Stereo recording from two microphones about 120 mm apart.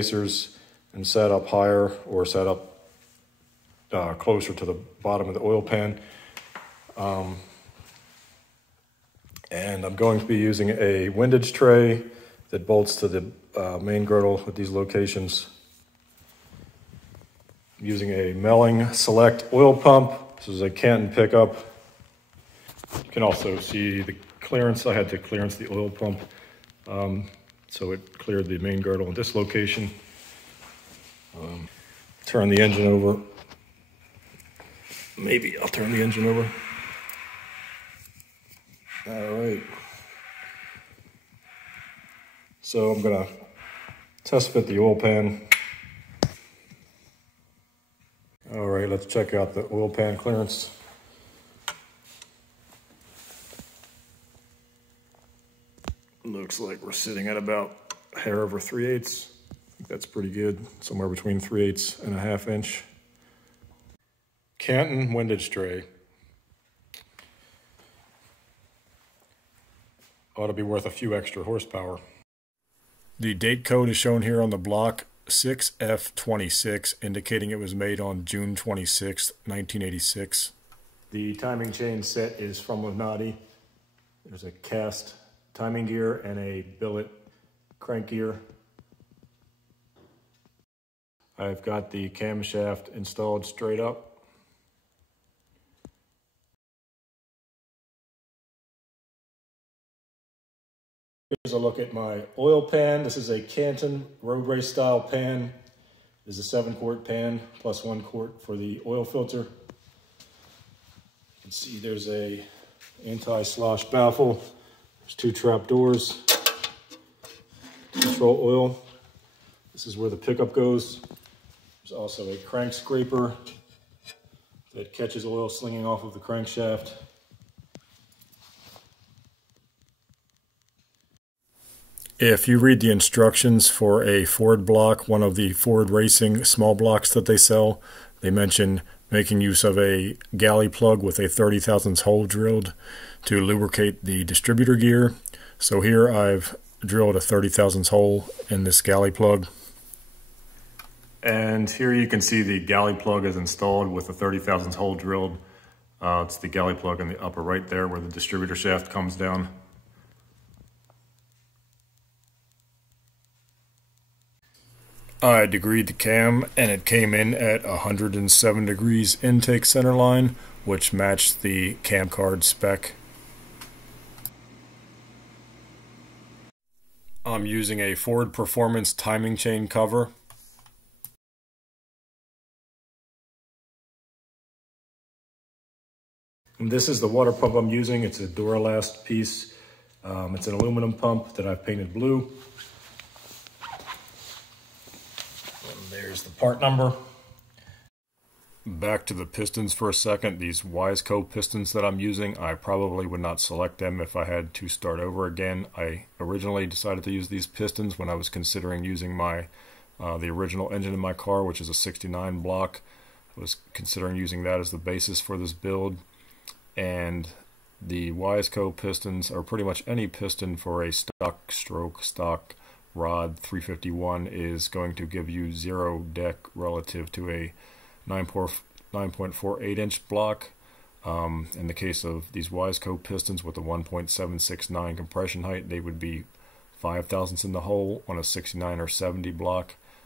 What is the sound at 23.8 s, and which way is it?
Speech, 15° right (ahead or behind).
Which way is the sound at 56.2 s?
15° left (ahead or behind).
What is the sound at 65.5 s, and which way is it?
Speech, 35° left (ahead or behind).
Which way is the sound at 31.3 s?
Centre (ahead or behind).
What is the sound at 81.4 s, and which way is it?
Speech, 30° right (ahead or behind).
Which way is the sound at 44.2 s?
30° right (ahead or behind).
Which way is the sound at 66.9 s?
30° left (ahead or behind).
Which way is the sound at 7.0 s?
Centre (ahead or behind).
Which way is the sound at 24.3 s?
25° right (ahead or behind).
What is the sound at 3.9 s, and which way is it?
Speech, 5° right (ahead or behind).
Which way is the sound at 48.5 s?
25° left (ahead or behind).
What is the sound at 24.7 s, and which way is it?
Speech, 25° right (ahead or behind).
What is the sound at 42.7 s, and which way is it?
Speech, 25° right (ahead or behind).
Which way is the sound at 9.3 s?
10° right (ahead or behind).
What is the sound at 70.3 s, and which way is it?
Speech, 10° left (ahead or behind).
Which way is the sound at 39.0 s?
25° right (ahead or behind).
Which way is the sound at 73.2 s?
Centre (ahead or behind).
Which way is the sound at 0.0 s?
10° right (ahead or behind).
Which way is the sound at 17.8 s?
10° left (ahead or behind).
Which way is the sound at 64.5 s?
35° left (ahead or behind).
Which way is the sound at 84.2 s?
35° right (ahead or behind).